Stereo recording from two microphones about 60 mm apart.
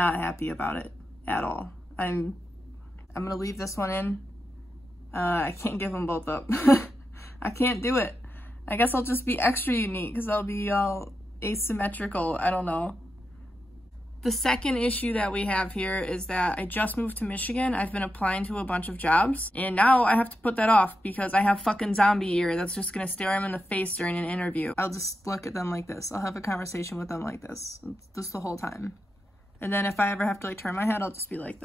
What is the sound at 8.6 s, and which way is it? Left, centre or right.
Speech, left.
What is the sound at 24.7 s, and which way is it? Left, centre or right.
A woman's voice, left.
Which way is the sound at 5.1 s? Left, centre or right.
Left.